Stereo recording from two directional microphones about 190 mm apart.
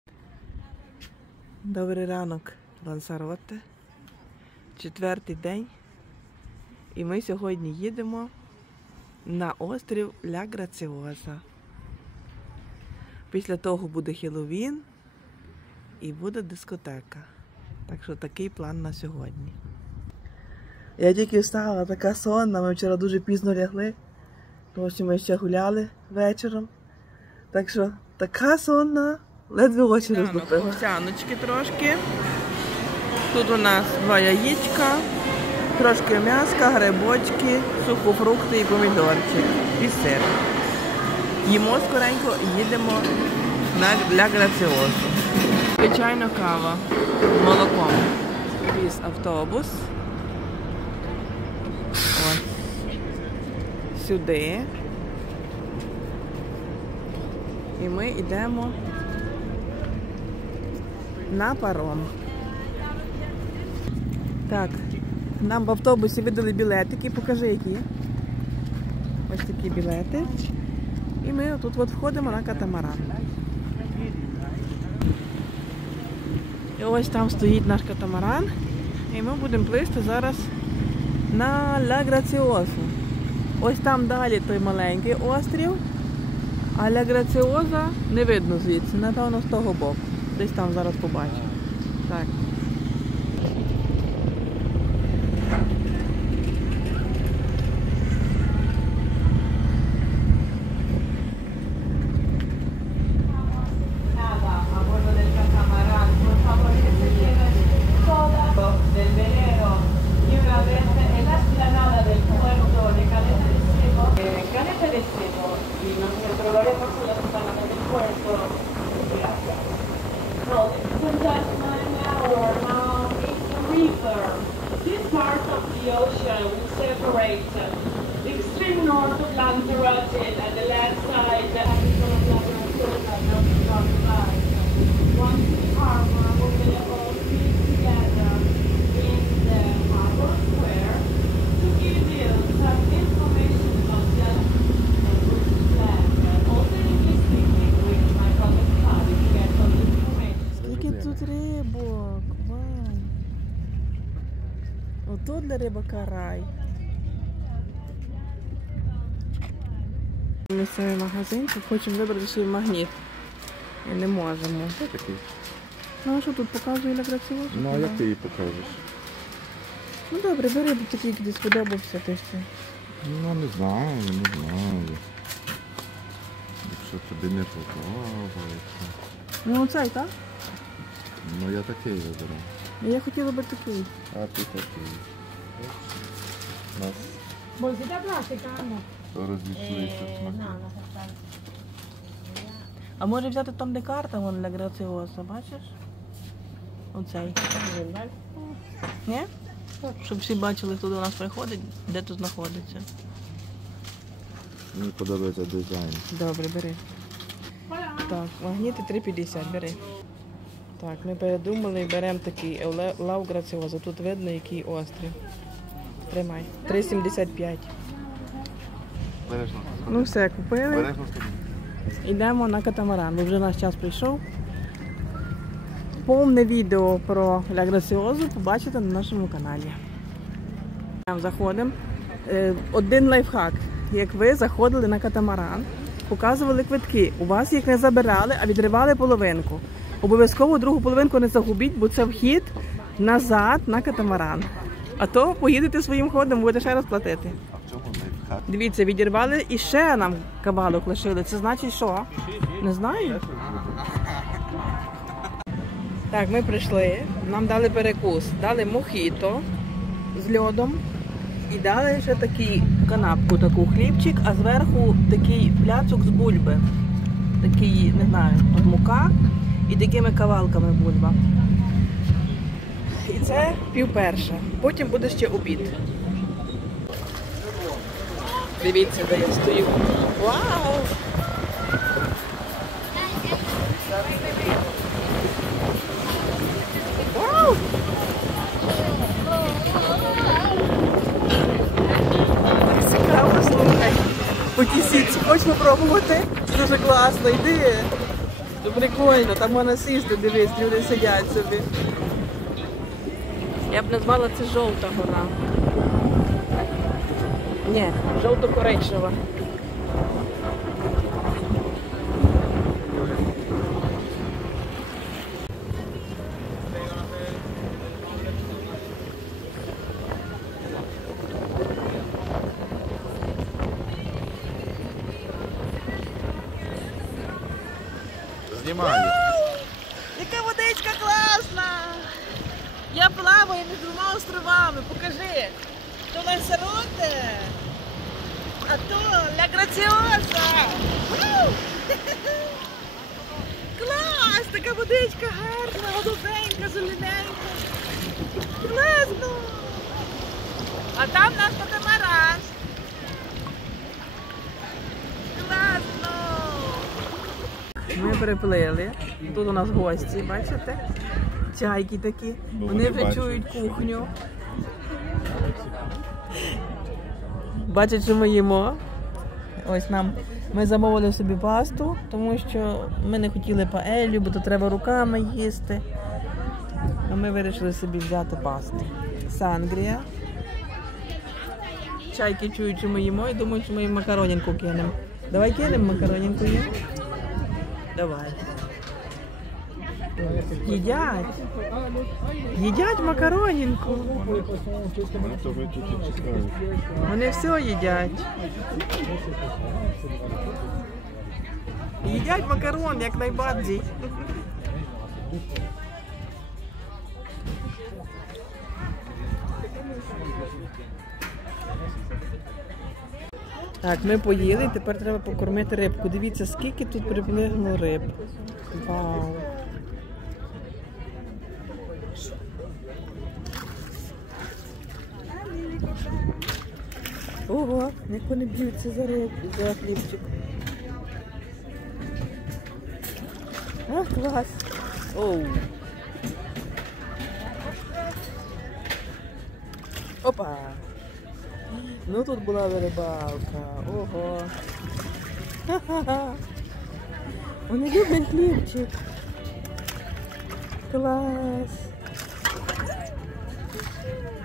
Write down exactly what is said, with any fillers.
Добрий ранок, Лансароте. Четвертий день. І ми сьогодні їдемо на острів Ля Граціоза. Після того буде Хеллоуін і буде дискотека. Так що такий план на сьогодні. Я тільки встала, така сонна, ми вчора дуже пізно лягли, тому що ми ще гуляли вечором. Так що така сонна, ледве очі розлупила. Овсяночки трошки. Тут у нас два яєчка, трошки м'яска, грибочки, сухофрукти і помідорчик, і сир. Їмо скоренько і їдемо на Ля Граціозу. Звичайно, кава з молоком. Віз автобус. Ось. Сюди. І ми йдемо на паром. Так, нам в автобусі видали білетики. Покажи, які. Ось такі білети. І ми тут от входимо на катамаран. І ось там стоїть наш катамаран. І ми будемо плисти зараз на Ля Граціозу. Ось там далі той маленький острів. А Ля Граціоза не видно звідси, напевно, з того боку. Десь там зараз побачимо. Так. This part of the ocean will separate the extreme north of Lanzarote and the land side once the harbor will be all meet together in the harbor square to give you some information about that land. Also English speaking with my colleague Claudia to get some information. Скільки тут рибок! Вау! Ото для рибака рай. Місцевий магазинчик, хочемо вибрати ще й магніт. І не можемо. Що такий? Ну а що тут показує Ля Граціозу? Ну а як ти її покажеш? Ну добре, бери до такий, де сподобався ти все. Ну не знаю, не знаю. Якщо тобі не подобається. Ну оцей, так? Ну я такий вибирав. Я хотіла би такий. А ти такий. У нас... Bolsita plástica, no. Розійшлися смаки. А може взяти там, де карта, вон Ля Граціоза, бачиш? Оцей. Ні? Щоб всі бачили, хто до нас приходить, де тут знаходиться. Мені подобається дизайн. Добре, бери. Так, магніти три п'ятдесят, бери. Так, ми передумали і беремо такий Ля Граціоза. Тут видно, який острів. Тримай. три сімдесят п'ять. Ну все, купили. Йдемо на катамаран, бо вже наш час прийшов. Повне відео про Ля Граціозу побачите на нашому каналі. Заходимо. Один лайфхак. Як ви заходили на катамаран, показували квитки, у вас їх не забирали, а відривали половинку. Обов'язково другу половинку не загубіть, бо це вхід назад на катамаран. А то поїдете своїм ходом, будете ще раз платити. А в чому лайфхак? Дивіться, відірвали і ще нам кавалок лишили. Це значить що? Не знаю. Так, ми прийшли, нам дали перекус, дали мохіто з льодом і дали ще такі канапку, таку хлібчик, а зверху такий пляцок з бульби. Такий, не знаю, тут мука і такими кавалками бульба. І це пів перше. Потім буде ще обід. Дивіться, де я стою. Вау! Вау! Так цікаво, слухай. Потісіть, хочеш попробувати? Дуже класно, йди. Це прикольно, там можна сісти, дивись, люди сидять собі. Я б назвала це жовта гора. Ні, жовто-коричнева. Знімаю. Яка водичка класна! Я плаваю між двома островами, покажи. То Лансароте, а то Ля Граціоса. Клас, така водичка гарна, голубенька, зелененька. Класно. А там наш катамаран. Класно. Ми приплили, тут у нас гості, бачите? Чайки такі, вони вже чують кухню. Бачать, що ми їмо. Ось нам, ми замовили собі пасту, тому що ми не хотіли паелью, бо то треба руками їсти. А ми вирішили собі взяти пасту. Сангрія. Чайки чують, що ми їмо і думають, що ми їм макаронінку кинемо. Давай кинемо макаронінку їм. Давай. Їдять. Їдять макаронінку. Вони все їдять. Їдять макарон, як найбарdziej. Так, ми поїли, тепер треба покормити рибку. Дивіться, скільки тут приплигло риб. Вау. Ого, як вони б'ються за рибку, за хлібчик. А, клас. Оу. Опа. Ну тут була рибалка. Ого. Ха-ха-ха. Вони люблять хлібчик. Клас.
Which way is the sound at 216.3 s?
5° left (ahead or behind).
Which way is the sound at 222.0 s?
25° left (ahead or behind).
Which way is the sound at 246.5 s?
5° right (ahead or behind).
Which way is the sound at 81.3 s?
10° left (ahead or behind).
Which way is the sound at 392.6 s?
5° left (ahead or behind).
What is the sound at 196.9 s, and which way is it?
Speech, centre (ahead or behind).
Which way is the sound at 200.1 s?
Centre (ahead or behind).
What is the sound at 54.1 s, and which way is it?
Speech, 10° right (ahead or behind).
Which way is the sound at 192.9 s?
5° left (ahead or behind).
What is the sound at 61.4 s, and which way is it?
Speech, 20° left (ahead or behind).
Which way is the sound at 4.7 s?
Centre (ahead or behind).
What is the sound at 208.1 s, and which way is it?
Speech, 5° left (ahead or behind).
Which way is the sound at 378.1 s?
15° left (ahead or behind).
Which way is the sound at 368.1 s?
20° left (ahead or behind).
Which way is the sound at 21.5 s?
5° left (ahead or behind).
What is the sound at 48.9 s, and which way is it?
Speech, 5° left (ahead or behind).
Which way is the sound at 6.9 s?
5° right (ahead or behind).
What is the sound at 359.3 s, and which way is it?
Speech, 10° left (ahead or behind).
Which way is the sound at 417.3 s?
40° left (ahead or behind).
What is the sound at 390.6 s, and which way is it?
Speech, 10° left (ahead or behind).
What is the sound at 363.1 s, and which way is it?
Speech, 10° left (ahead or behind).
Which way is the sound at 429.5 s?
35° left (ahead or behind).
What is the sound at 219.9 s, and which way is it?
Speech, 15° left (ahead or behind).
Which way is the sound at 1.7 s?
10° left (ahead or behind).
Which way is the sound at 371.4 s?
10° left (ahead or behind).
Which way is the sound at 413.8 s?
25° left (ahead or behind).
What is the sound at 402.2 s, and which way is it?
Speech, centre (ahead or behind).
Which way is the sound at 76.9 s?
5° left (ahead or behind).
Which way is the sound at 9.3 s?
5° left (ahead or behind).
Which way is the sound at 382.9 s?
30° left (ahead or behind).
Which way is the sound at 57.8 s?
15° right (ahead or behind).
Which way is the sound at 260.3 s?
20° left (ahead or behind).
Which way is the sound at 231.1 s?
5° left (ahead or behind).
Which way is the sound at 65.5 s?
20° left (ahead or behind).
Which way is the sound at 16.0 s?
Centre (ahead or behind).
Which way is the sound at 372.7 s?
25° left (ahead or behind).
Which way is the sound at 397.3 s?
Centre (ahead or behind).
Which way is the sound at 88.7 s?
20° left (ahead or behind).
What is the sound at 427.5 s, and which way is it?
Speech, 25° left (ahead or behind).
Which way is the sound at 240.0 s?
15° left (ahead or behind).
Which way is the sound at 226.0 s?
20° left (ahead or behind).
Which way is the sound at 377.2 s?
30° left (ahead or behind).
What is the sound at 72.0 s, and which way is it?
Speech, 10° left (ahead or behind).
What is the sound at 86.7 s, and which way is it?
Speech, 15° left (ahead or behind).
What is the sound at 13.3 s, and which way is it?
Speech, centre (ahead or behind).